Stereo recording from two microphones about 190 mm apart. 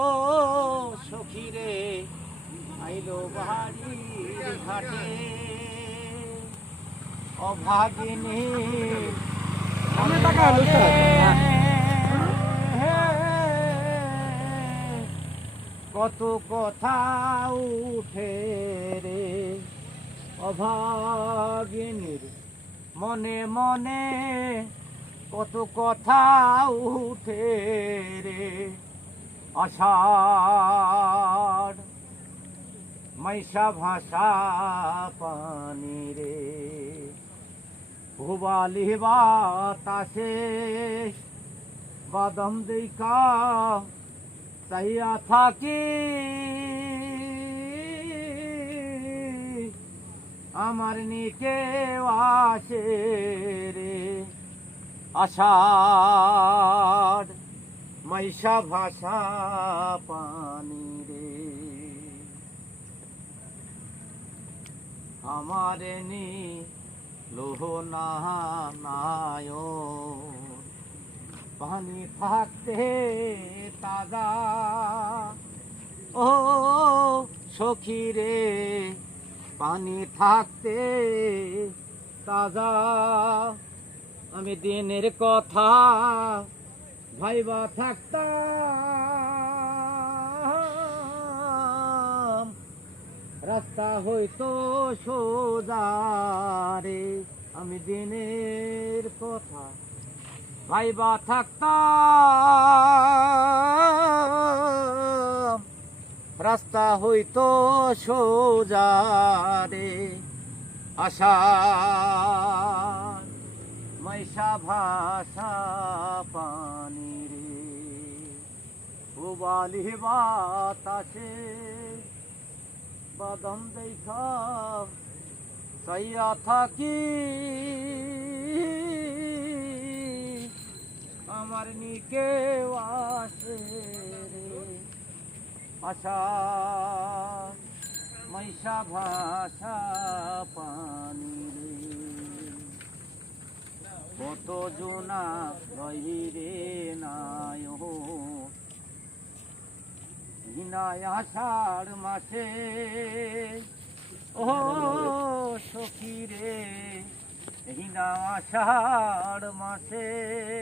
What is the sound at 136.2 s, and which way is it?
Speech, 10° right (ahead or behind).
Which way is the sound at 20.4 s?
15° right (ahead or behind).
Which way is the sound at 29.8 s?
10° right (ahead or behind).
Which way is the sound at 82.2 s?
25° right (ahead or behind).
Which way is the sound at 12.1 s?
Centre (ahead or behind).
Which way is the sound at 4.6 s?
5° left (ahead or behind).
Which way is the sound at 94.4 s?
35° right (ahead or behind).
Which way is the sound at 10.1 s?
15° right (ahead or behind).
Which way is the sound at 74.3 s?
Centre (ahead or behind).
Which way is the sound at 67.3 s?
Centre (ahead or behind).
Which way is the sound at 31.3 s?
10° right (ahead or behind).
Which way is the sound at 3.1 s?
5° left (ahead or behind).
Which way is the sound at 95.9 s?
10° left (ahead or behind).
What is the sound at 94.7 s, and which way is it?
Humming, centre (ahead or behind).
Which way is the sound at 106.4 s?
10° right (ahead or behind).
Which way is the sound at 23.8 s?
10° right (ahead or behind).